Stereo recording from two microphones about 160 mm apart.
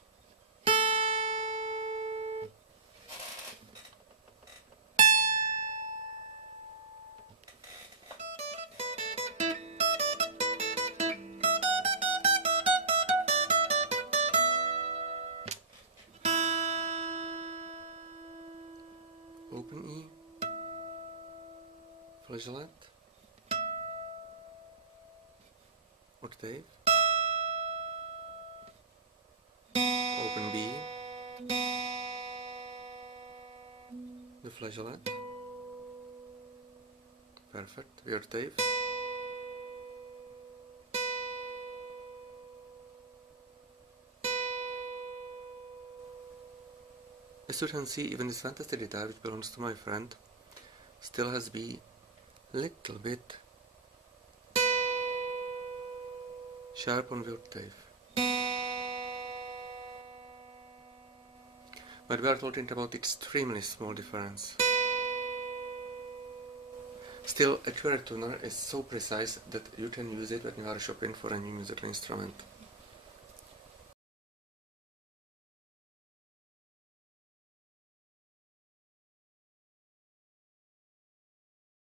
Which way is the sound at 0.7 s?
40° right (ahead or behind).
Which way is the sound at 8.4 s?
40° right (ahead or behind).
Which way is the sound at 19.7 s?
25° right (ahead or behind).